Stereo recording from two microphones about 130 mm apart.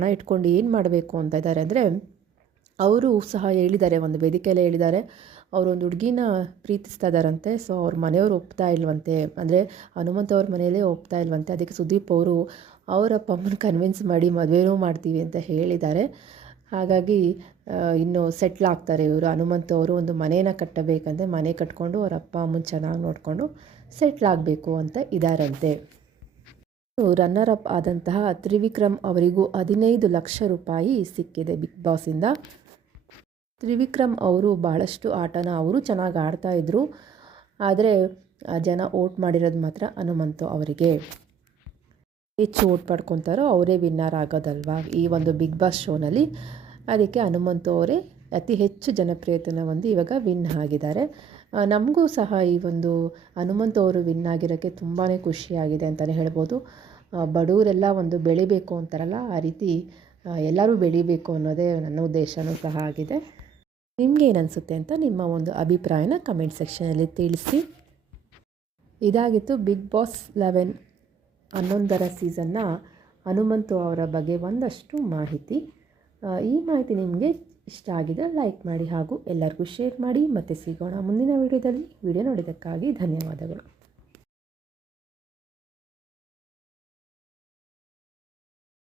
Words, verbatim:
ಇಟ್ಕೊಂಡು ಏನು ಮಾಡಬೇಕು ಅಂತ ಇದ್ದಾರೆ ಅಂದರೆ, ಅವರು ಸಹ ಹೇಳಿದ್ದಾರೆ, ಒಂದು ವೇದಿಕೆಯಲ್ಲೇ ಹೇಳಿದ್ದಾರೆ, ಅವರೊಂದು ಹುಡುಗಿನ ಪ್ರೀತಿಸ್ತಾ ಇದ್ದಾರಂತೆ. ಸೊ ಅವ್ರ ಮನೆಯವರು ಒಪ್ತಾ ಇಲ್ವಂತೆ, ಅಂದರೆ ಹನುಮಂತ ಅವ್ರ ಮನೆಯಲ್ಲೇ ಒಪ್ತಾ ಇಲ್ವಂತೆ. ಅದಕ್ಕೆ ಸುದೀಪ್ ಅವರು ಅವರ ಅಪ್ಪ ಅಮ್ಮನ ಕನ್ವಿನ್ಸ್ ಮಾಡಿ ಮದುವೆನೂ ಮಾಡ್ತೀವಿ ಅಂತ ಹೇಳಿದ್ದಾರೆ. ಹಾಗಾಗಿ ಇನ್ನು ಸೆಟ್ಲ್ ಆಗ್ತಾರೆ ಇವರು. ಹನುಮಂತ ಅವರು ಒಂದು ಮನೇನ ಕಟ್ಟಬೇಕಂತೆ, ಮನೆ ಕಟ್ಕೊಂಡು ಅವ್ರ ಅಪ್ಪ ಅಮ್ಮನ ಚೆನ್ನಾಗಿ ನೋಡಿಕೊಂಡು ಸೆಟ್ಲ್ ಆಗಬೇಕು ಅಂತ ಇದ್ದಾರಂತೆ. ರನ್ನರ್ ಅಪ್ ಆದಂತಹ ತ್ರಿವಿಕ್ರಮ್ ಅವರಿಗೂ ಹದಿನೈದು ಲಕ್ಷ ರೂಪಾಯಿ ಸಿಕ್ಕಿದೆ ಬಿಗ್ ಬಾಸಿಂದ. ತ್ರಿವಿಕ್ರಮ್ ಅವರು ಭಾಳಷ್ಟು ಆಟನ ಅವರು ಚೆನ್ನಾಗಿ ಆಡ್ತಾಯಿದ್ರು, ಆದರೆ ಜನ ಓಟ್ ಮಾಡಿರೋದು ಮಾತ್ರ ಹನುಮಂತು ಅವರಿಗೆ. ಹೆಚ್ಚು ಓಟ್ ಪಡ್ಕೊತಾರೋ ಅವರೇ ವಿನ್ನರ್ ಆಗೋದಲ್ವಾ ಈ ಒಂದು ಬಿಗ್ ಬಾಸ್ ಶೋನಲ್ಲಿ. ಅದಕ್ಕೆ ಹನುಮಂತು ಅವರೇ ಅತಿ ಹೆಚ್ಚು ಜನಪ್ರಿಯತೆನ ಹೊಂದಿ ಇವಾಗ ವಿನ್ ಆಗಿದ್ದಾರೆ. ನಮಗೂ ಸಹ ಈ ಒಂದು ಹನುಮಂತು ಅವರು ವಿನ್ ಆಗಿರೋಕ್ಕೆ ತುಂಬಾ ಖುಷಿಯಾಗಿದೆ ಅಂತಲೇ ಹೇಳ್ಬೋದು. ಬಡವರೆಲ್ಲ ಒಂದು ಬೆಳಿಬೇಕು ಅಂತಾರಲ್ಲ, ಆ ರೀತಿ ಎಲ್ಲರೂ ಬೆಳಿಬೇಕು ಅನ್ನೋದೇ ನನ್ನ ಉದ್ದೇಶನೂ ಸಹ ಆಗಿದೆ. ನಿಮಗೆ ಏನು ಅನಿಸುತ್ತೆ ಅಂತ ನಿಮ್ಮ ಒಂದು ಅಭಿಪ್ರಾಯನ ಕಮೆಂಟ್ ಸೆಕ್ಷನಲ್ಲಿ ತಿಳಿಸಿ. ಇದಾಗಿತ್ತು ಬಿಗ್ ಬಾಸ್ ಲೆವೆನ್ ಹನ್ನೊಂದರ ಸೀಸನ್ನ ಹನುಮಂತು ಅವರ ಬಗ್ಗೆ ಒಂದಷ್ಟು ಮಾಹಿತಿ. ಈ ಮಾಹಿತಿ ನಿಮಗೆ ಇಷ್ಟ ಆಗಿದೆ ಲೈಕ್ ಮಾಡಿ ಹಾಗೂ ಎಲ್ಲರಿಗೂ ಶೇರ್ ಮಾಡಿ. ಮತ್ತೆ ಸಿಗೋಣ ಮುಂದಿನ ವಿಡಿಯೋದಲ್ಲಿ. ವಿಡಿಯೋ ನೋಡಿದ್ದಕ್ಕಾಗಿ ಧನ್ಯವಾದಗಳು.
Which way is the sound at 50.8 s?
35° right (ahead or behind).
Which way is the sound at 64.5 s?
50° right (ahead or behind).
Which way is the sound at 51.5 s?
50° right (ahead or behind).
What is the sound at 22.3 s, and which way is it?
Speech, 50° right (ahead or behind).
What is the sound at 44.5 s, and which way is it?
A woman's voice, 50° right (ahead or behind).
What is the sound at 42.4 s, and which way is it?
Speech, 50° right (ahead or behind).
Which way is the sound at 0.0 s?
65° right (ahead or behind).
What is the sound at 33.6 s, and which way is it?
Speech, 55° right (ahead or behind).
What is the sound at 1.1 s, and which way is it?
A woman's voice, 55° right (ahead or behind).